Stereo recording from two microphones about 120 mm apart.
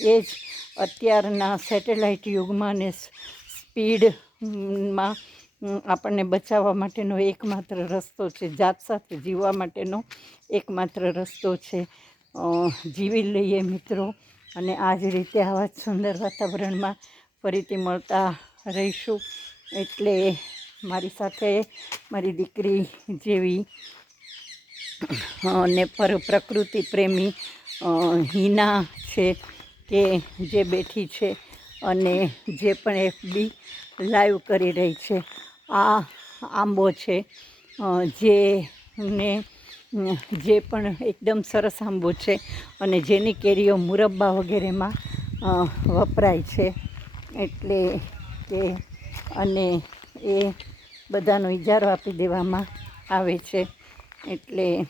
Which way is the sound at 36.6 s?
Centre (ahead or behind).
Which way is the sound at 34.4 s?
20° left (ahead or behind).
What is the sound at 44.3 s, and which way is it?
Speech, 20° left (ahead or behind).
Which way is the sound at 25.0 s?
Centre (ahead or behind).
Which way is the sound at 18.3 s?
5° left (ahead or behind).